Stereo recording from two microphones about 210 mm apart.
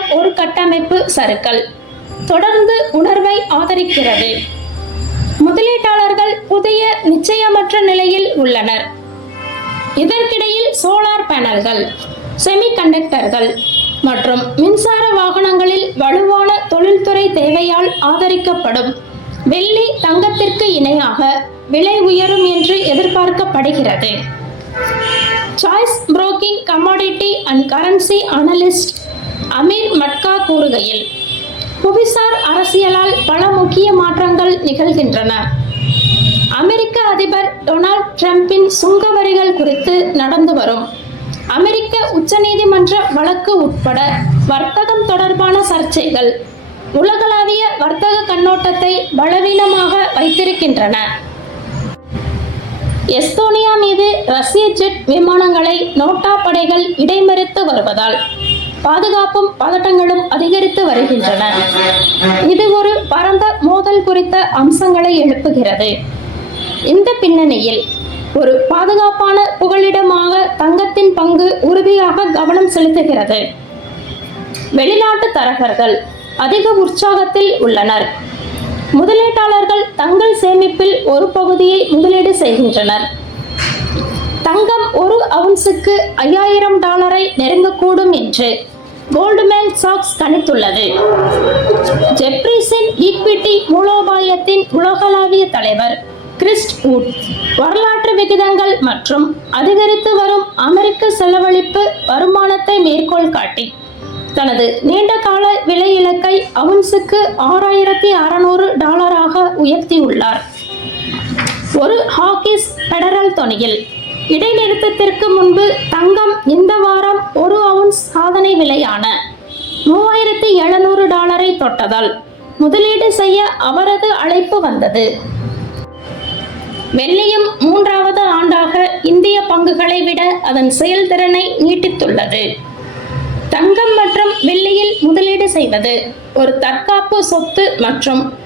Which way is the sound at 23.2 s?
40° right (ahead or behind).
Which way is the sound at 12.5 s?
40° right (ahead or behind).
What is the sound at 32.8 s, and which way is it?
A woman's voice, 35° right (ahead or behind).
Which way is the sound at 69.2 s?
30° right (ahead or behind).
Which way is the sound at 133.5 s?
35° right (ahead or behind).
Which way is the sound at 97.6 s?
30° right (ahead or behind).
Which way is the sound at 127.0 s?
35° right (ahead or behind).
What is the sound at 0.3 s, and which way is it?
A woman's voice, 40° right (ahead or behind).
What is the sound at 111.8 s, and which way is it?
Child singing, 25° right (ahead or behind).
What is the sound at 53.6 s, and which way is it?
A woman's voice, 30° right (ahead or behind).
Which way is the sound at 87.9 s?
25° right (ahead or behind).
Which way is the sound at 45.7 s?
35° right (ahead or behind).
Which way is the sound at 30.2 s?
35° right (ahead or behind).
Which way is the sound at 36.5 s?
40° right (ahead or behind).